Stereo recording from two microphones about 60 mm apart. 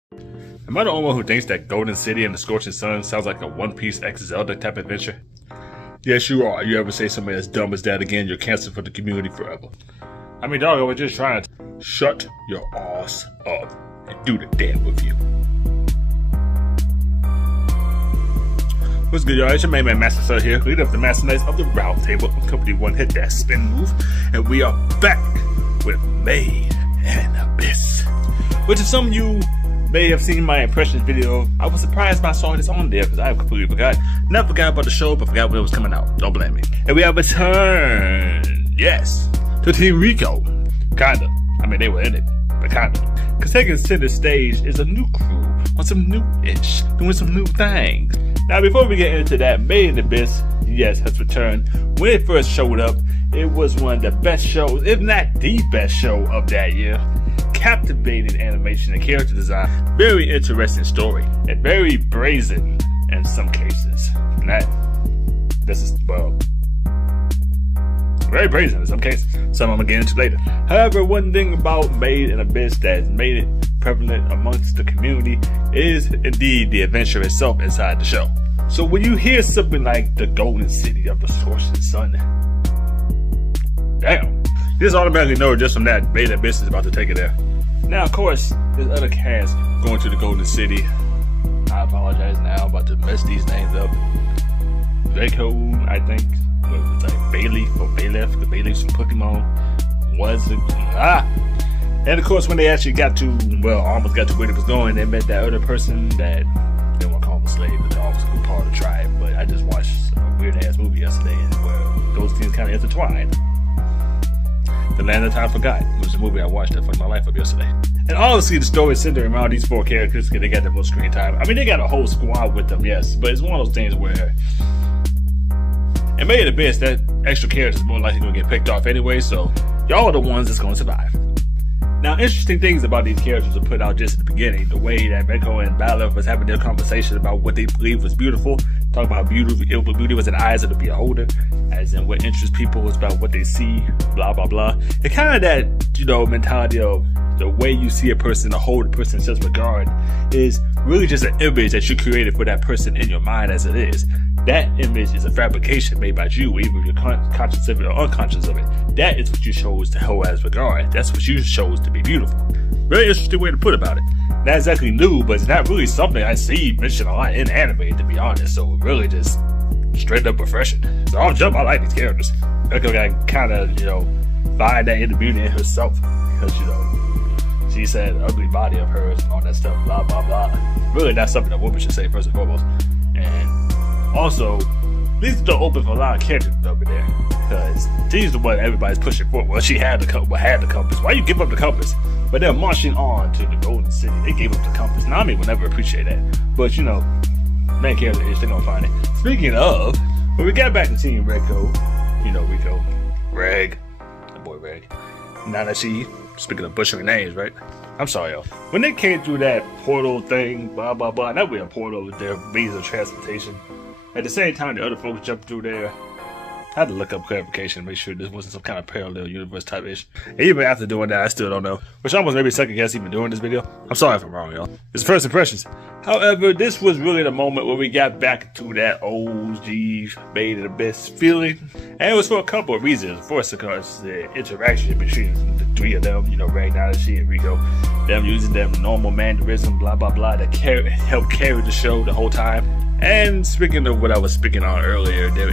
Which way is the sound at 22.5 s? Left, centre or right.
Right.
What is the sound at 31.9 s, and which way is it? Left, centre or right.
Speech, centre.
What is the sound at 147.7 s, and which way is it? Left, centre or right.
Speech, centre.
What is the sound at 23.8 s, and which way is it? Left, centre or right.
Speech, right.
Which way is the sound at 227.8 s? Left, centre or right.
Right.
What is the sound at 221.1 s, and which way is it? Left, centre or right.
Speech, right.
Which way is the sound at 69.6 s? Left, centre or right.
Right.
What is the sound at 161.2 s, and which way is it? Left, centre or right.
Speech, centre.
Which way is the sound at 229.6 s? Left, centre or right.
Centre.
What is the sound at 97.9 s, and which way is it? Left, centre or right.
Speech, centre.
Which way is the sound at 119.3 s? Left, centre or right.
Centre.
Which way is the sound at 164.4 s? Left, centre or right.
Centre.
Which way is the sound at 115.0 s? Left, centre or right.
Centre.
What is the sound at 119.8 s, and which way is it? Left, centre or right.
Speech, right.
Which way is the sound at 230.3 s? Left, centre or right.
Right.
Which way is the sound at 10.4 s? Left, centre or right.
Right.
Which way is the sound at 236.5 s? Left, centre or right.
Centre.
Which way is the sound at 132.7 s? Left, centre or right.
Right.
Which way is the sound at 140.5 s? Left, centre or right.
Right.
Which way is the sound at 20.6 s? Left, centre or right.
Right.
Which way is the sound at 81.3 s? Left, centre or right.
Right.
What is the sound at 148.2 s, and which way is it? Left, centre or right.
Speech, centre.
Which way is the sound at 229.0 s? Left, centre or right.
Right.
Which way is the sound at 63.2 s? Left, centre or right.
Right.